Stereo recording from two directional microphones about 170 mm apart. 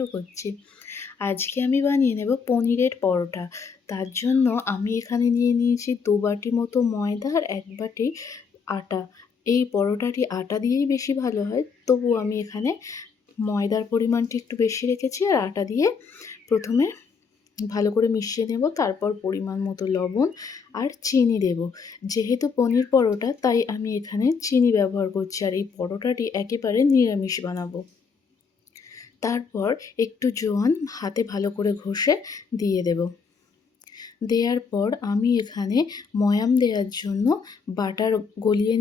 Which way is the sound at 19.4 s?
15° left (ahead or behind).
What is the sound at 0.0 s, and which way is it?
Speech, 15° left (ahead or behind).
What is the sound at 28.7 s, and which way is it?
Speech, 20° left (ahead or behind).